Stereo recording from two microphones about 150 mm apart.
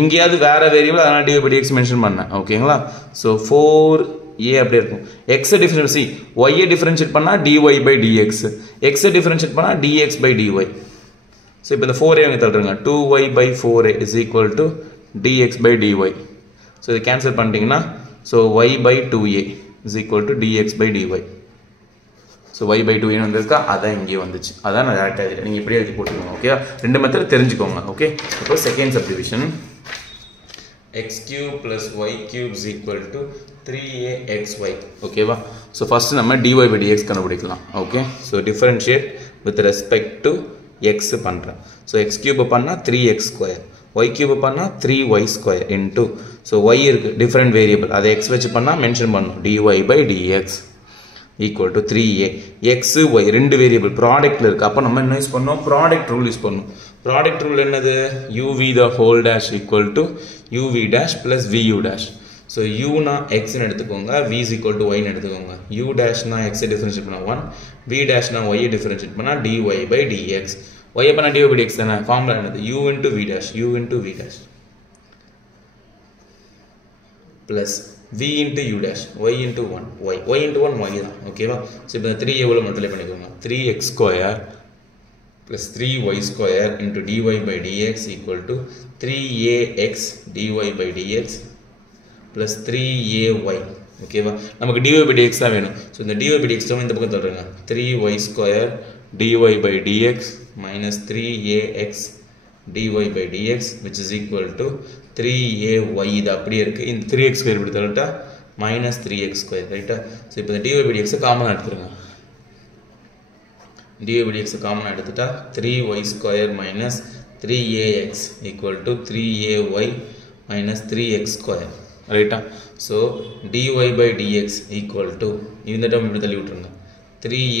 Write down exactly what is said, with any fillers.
இங்கேயாவது வேறு வேரியபிள் அதனால் dy by dx mention பண்ணேன் ஓகேங்களா. ஸோ ஃபோர் ஏ அப்படி இருக்கும். எக்ஸை டிஃபரன்ஸ் சி ஒய்யை டிஃபரன்ஷியேட் பண்ணால் dy by dx, எக்ஸை டிஃபரன்ஷியேட் பண்ணால் dx by dy. ஸோ இப்போ இந்த ஃபோர் ஏ அங்கே தள்ளுறங்க. Two Y by four A is equal to dx by dy. So இதை கேன்சல் பண்ணிட்டீங்கன்னா so y by two A is equal to dx by dy. So y by two ஏன்னு வந்திருக்கா, அதான் இங்கே வந்துச்சு. அதான் நான் டேரக்டாக எழுதிட்டேன். நீங்கள் இப்படியே எழுதி போட்டுக்கோங்க ஓகே. ரெண்டு மெத்தட் தெரிஞ்சுக்கோங்க ஓகே. இப்போ second subdivision x cube plus y cube is equal to three a x y ஓகேவா. ஸோ ஃபஸ்ட்டு நம்ம dy by dx கண்டுபிடிக்கலாம் okay. So differentiate with respect to X பண்ணுறேன். ஸோ எக்ஸ் கியூப் பண்ணால் three X square, Y cube பண்ணால் three Y square into so Y இருக்குது different variable, அதை X வச்சு பண்ணால் மென்ஷன் பண்ணணும் dy by dx equal to three A. X Y ரெண்டு variable ப்ராடக்ட்டில் இருக்குது. அப்போ நம்ம என்ன யூஸ் பண்ணோம், ப்ராடக்ட் ரூல் யூஸ் பண்ணணும். ப்ராடக்ட் ரூல் என்னது, uv the whole dash equal to uv dash plus vu dash. So யூனா எக்ஸ்ன்னு எடுத்துக்கோங்க, v is equal to y ன்னு எடுத்துக்கோங்க. u dashனா எக்ஸை டிஃபரன்ஷியேட் பண்ணால் ஒன், v dashனா ஒய்யை டிஃபரன்ஷியேட் பண்ணால் dy by dx. y பண்ணால் dy by dx தானே, ஃபார்முலா என்னது u into v dash, u into v dash plus v into u dash, y into one, y, y into one y தான் ஓகேவா. So இப்போ three எவ்வளோ multiply பண்ணிக்கோங்க, three X square plus three y square into dy by dx equal to three a x dy by dx plus three a y ஓகேவா. நமக்கு dy by dx தான் வேணும். So இந்த dy by dx தான் இந்த பக்கம் தள்ளுறேங்க. Three y square dy by dx minus three a x dy by dx which is equal to three a y. இது அப்படியே இருக்குது. இந்த த்ரீ எக்ஸ் ஸ்கொயர் இப்படி தள்ளிட்டா மைனஸ் த்ரீ எக்ஸ் ஸ்கொயர் ரைட்டா. ஸோ இப்போ இந்த dy by dx காமனாக எடுத்துருங்க. dy by dx காமனாக எடுத்துட்டா three Y square minus three A X equal to three A Y minus three X square ரைட்டா. So dy by dx equal to இந்த டம் இப்படி தள்ளி விட்டுருங்க த்ரீ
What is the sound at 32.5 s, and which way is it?
Speech, 60° left (ahead or behind).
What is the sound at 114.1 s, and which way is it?
A man's voice, 50° left (ahead or behind).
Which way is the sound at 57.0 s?
50° left (ahead or behind).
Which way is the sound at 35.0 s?
40° left (ahead or behind).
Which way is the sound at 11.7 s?
40° left (ahead or behind).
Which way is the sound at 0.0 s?
40° left (ahead or behind).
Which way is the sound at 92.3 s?
55° left (ahead or behind).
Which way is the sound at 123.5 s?
50° left (ahead or behind).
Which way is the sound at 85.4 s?
50° left (ahead or behind).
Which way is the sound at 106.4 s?
55° left (ahead or behind).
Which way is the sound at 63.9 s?
55° left (ahead or behind).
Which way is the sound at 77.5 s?
50° left (ahead or behind).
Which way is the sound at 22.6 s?
35° left (ahead or behind).